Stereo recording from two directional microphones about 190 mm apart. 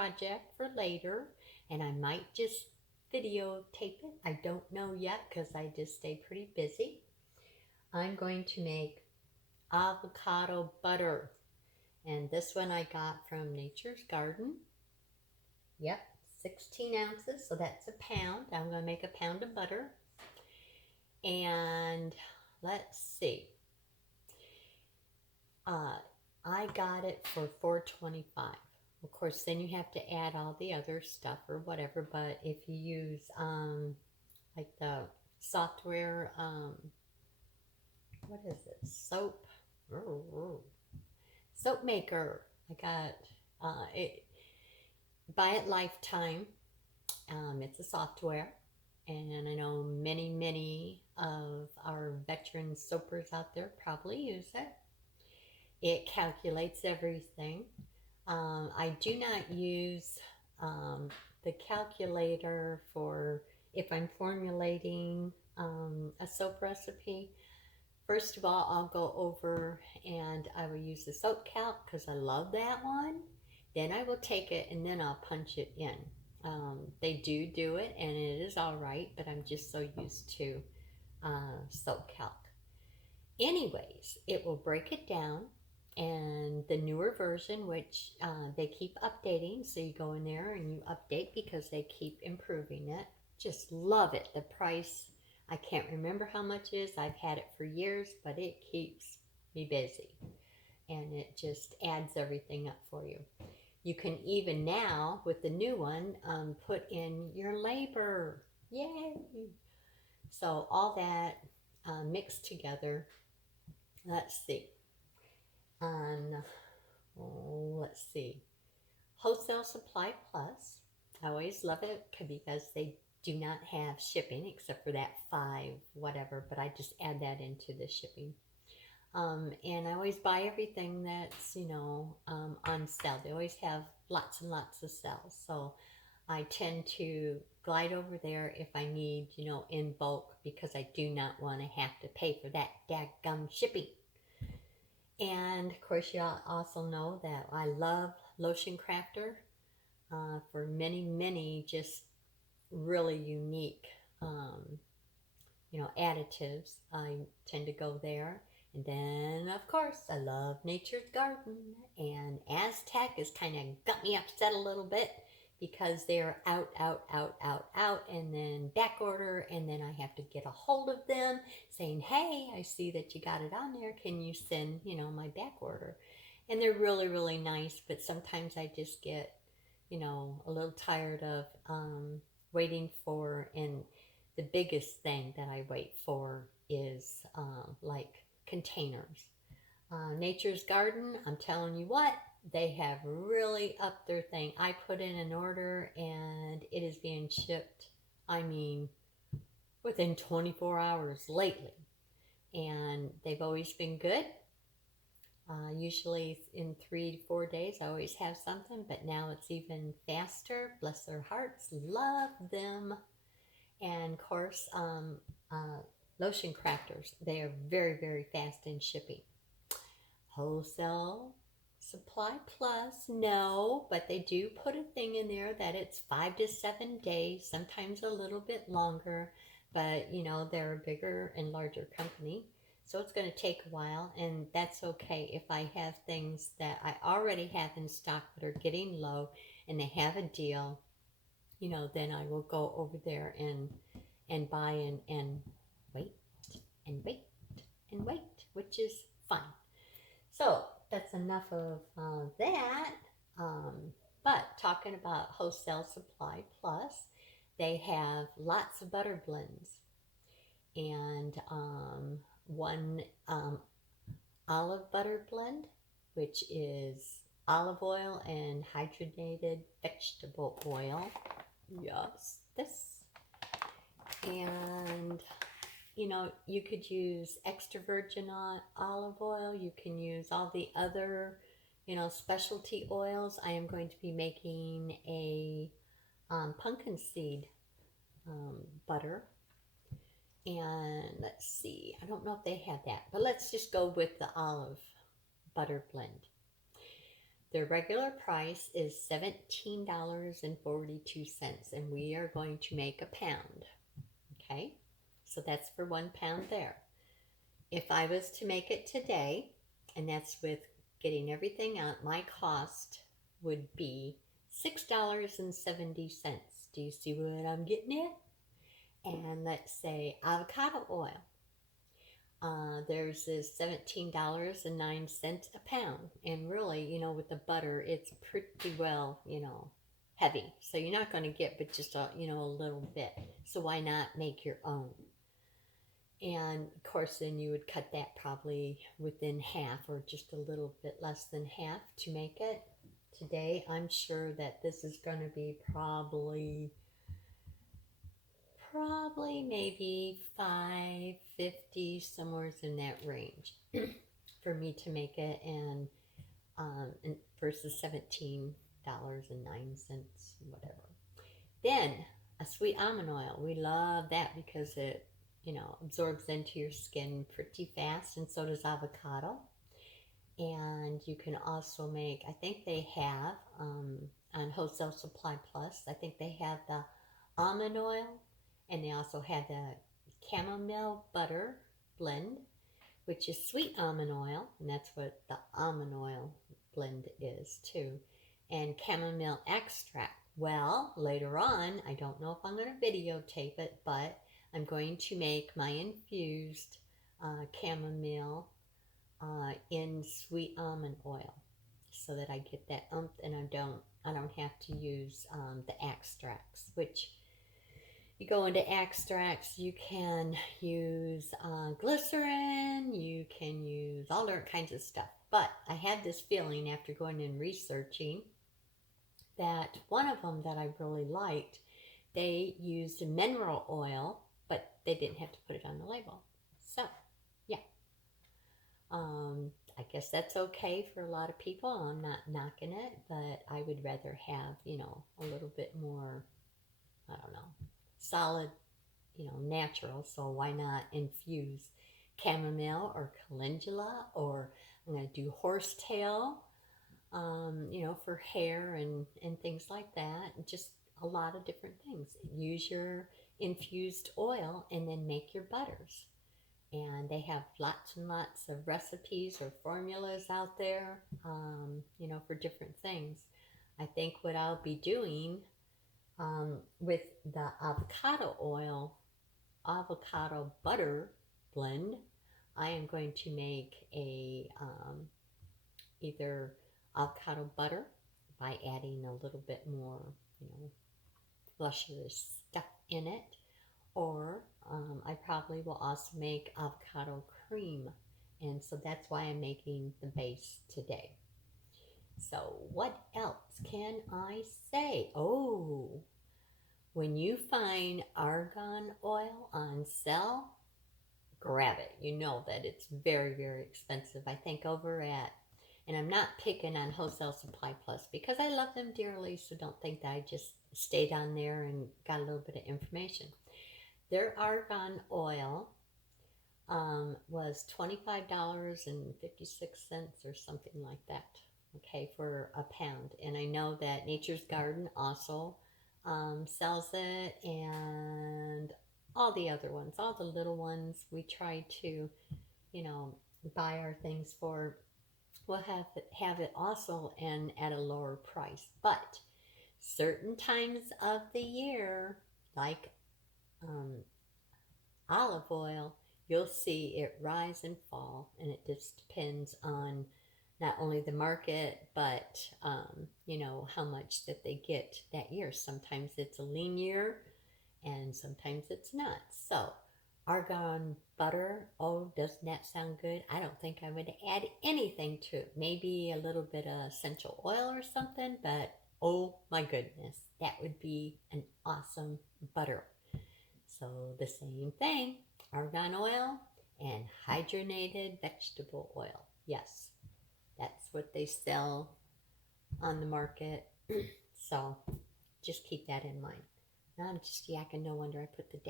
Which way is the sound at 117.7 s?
30° left (ahead or behind).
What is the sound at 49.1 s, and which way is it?
Speech, 35° left (ahead or behind).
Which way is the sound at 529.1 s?
35° left (ahead or behind).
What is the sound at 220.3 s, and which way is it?
Speech, 35° left (ahead or behind).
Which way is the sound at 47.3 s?
30° left (ahead or behind).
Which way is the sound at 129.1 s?
35° left (ahead or behind).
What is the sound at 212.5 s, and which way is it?
Speech, 30° left (ahead or behind).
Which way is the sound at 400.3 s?
35° left (ahead or behind).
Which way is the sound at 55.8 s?
35° left (ahead or behind).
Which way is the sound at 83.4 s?
30° left (ahead or behind).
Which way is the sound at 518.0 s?
30° left (ahead or behind).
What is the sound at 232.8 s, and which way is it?
Speech, 30° left (ahead or behind).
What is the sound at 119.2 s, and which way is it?
Speech, 30° left (ahead or behind).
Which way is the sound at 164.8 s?
30° left (ahead or behind).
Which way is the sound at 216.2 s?
30° left (ahead or behind).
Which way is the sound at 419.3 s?
30° left (ahead or behind).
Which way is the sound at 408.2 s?
35° left (ahead or behind).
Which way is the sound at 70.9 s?
35° left (ahead or behind).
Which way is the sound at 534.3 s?
30° left (ahead or behind).